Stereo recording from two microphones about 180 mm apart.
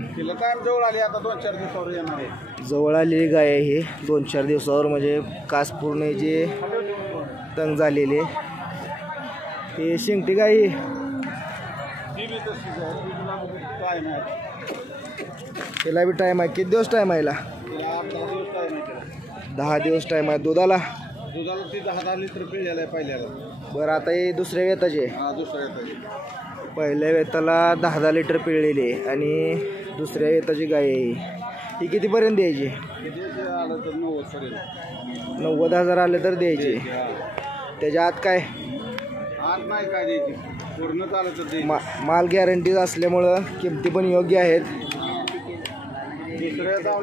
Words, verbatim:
जवळ आली आता दोन चार दिवसावर येणार आहे. जवळ आलेली गाय आहे ही दोन चार दिवसावर, म्हणजे कास पूर्ण जे तंग झालेले. हे शिंगटी गाय ही तिला बी टाइम आहे. किती दिवस टाइम आहे? दहा दिवस टाइम आहे. दुधाला दुधाला ती दहा दहा लिटर पिळलेला आहे पहिल्याला. बरं आता हे दुसऱ्या वेताचे? हां दुसऱ्या वेताचे. पहिल्या वेताला दहा दहा लिटर पिळलेली आहे आणि दुसऱ्या वेताची गाय आहे. ही कितीपर्यंत द्यायची? आलं तर नव्वद पर्यंत. नव्वद हजार आले तर द्यायची. त्याच्या आत काय? आत नाही काय द्यायची, पूर्ण चालत तर मा माल गॅरंटी असल्यामुळं किमती पण योग्य आहेत. दुसऱ्या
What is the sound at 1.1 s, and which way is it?
A man's voice, 30° left (ahead or behind).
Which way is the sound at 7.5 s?
Centre (ahead or behind).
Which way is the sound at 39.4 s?
65° left (ahead or behind).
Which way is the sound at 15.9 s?
15° right (ahead or behind).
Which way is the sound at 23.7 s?
5° left (ahead or behind).